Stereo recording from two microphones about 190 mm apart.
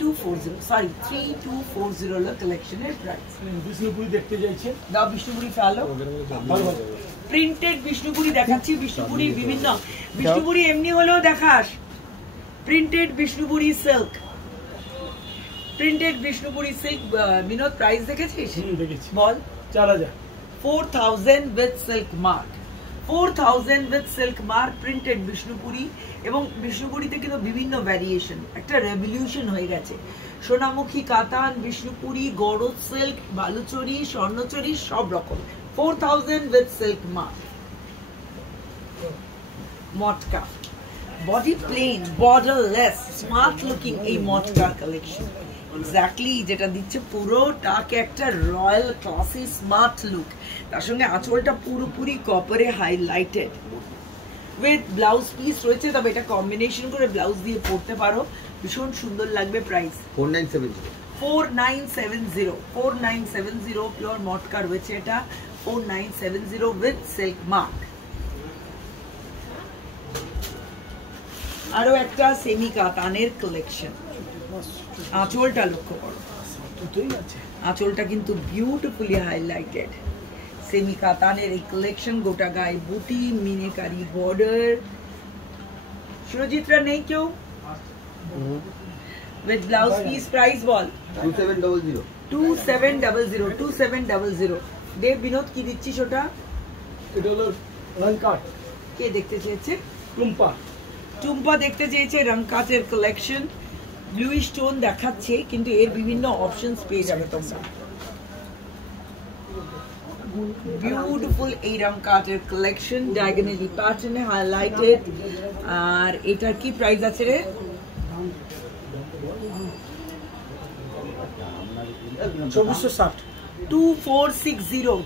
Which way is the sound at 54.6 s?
30° left (ahead or behind).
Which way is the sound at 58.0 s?
25° left (ahead or behind).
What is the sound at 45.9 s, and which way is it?
Speech, 40° left (ahead or behind).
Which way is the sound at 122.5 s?
65° right (ahead or behind).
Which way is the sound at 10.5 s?
40° left (ahead or behind).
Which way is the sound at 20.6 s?
40° left (ahead or behind).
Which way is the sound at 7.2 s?
30° left (ahead or behind).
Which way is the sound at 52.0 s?
45° left (ahead or behind).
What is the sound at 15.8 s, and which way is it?
Speech, 50° left (ahead or behind).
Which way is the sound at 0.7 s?
25° left (ahead or behind).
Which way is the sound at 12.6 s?
45° left (ahead or behind).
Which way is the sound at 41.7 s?
35° left (ahead or behind).